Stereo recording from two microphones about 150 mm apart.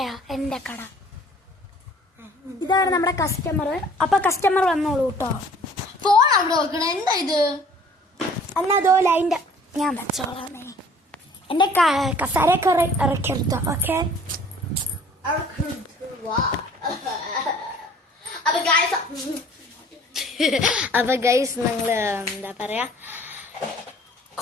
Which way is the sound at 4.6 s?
Centre (ahead or behind).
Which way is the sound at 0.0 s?
Centre (ahead or behind).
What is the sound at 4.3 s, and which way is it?
A woman's voice, 20° left (ahead or behind).